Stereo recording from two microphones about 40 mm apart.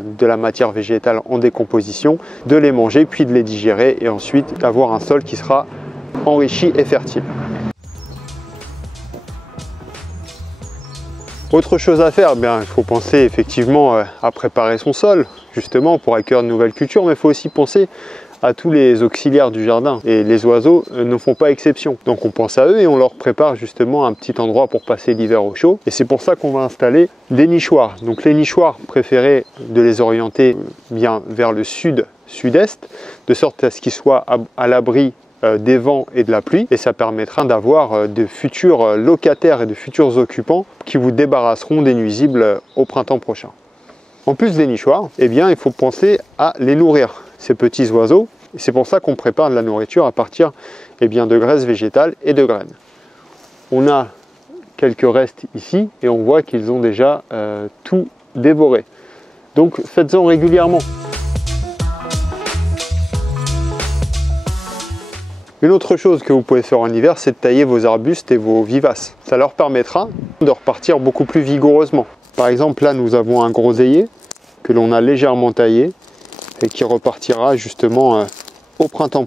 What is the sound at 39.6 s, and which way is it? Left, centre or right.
Speech, left.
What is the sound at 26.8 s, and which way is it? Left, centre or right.
Speech, centre.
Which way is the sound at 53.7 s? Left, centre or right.
Centre.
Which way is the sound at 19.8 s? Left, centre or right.
Left.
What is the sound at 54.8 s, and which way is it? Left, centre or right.
Speech, left.